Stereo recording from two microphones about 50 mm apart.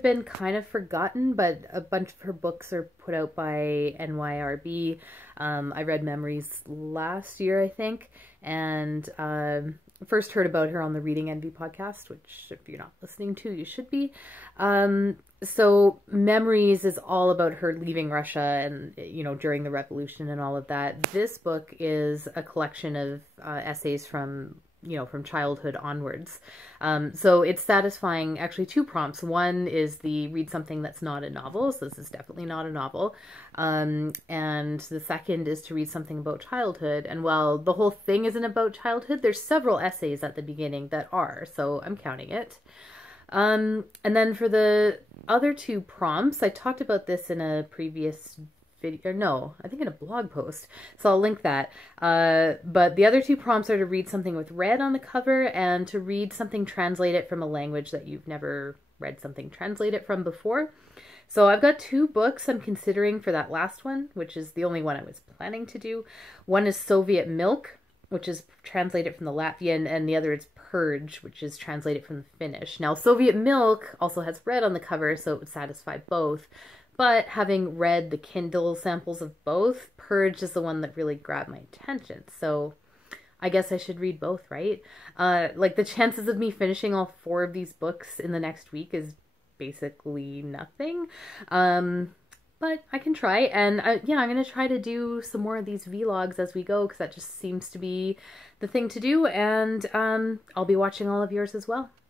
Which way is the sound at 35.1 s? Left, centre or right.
Right.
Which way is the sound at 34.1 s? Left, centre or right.
Right.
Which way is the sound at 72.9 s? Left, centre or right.
Right.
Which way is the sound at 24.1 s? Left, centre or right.
Right.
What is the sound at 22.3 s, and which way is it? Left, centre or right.
Speech, right.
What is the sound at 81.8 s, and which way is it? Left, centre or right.
A woman's voice, centre.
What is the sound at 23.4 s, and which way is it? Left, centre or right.
Speech, right.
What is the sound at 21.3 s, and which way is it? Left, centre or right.
Speech, right.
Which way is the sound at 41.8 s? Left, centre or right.
Right.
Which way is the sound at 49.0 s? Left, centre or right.
Right.